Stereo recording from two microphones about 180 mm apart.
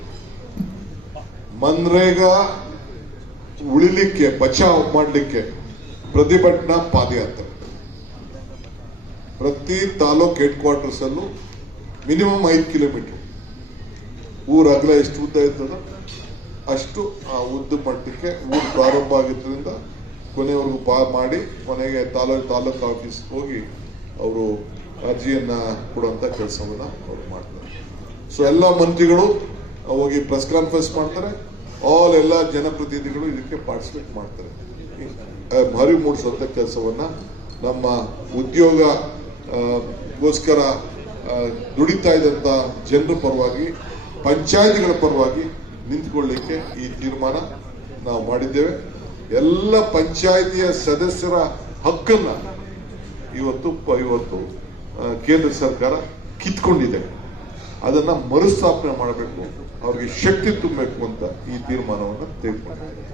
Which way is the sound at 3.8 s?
40° right (ahead or behind).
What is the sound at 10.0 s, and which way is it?
A man's voice, 45° right (ahead or behind).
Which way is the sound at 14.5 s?
40° right (ahead or behind).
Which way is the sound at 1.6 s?
45° right (ahead or behind).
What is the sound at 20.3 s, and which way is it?
A man's voice, 45° right (ahead or behind).